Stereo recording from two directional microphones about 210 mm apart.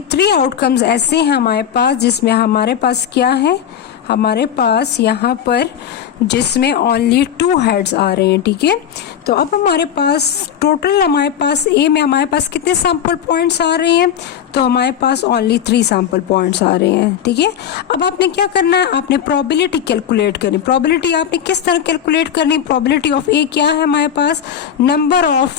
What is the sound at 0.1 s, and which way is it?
A woman's voice, 50° left (ahead or behind).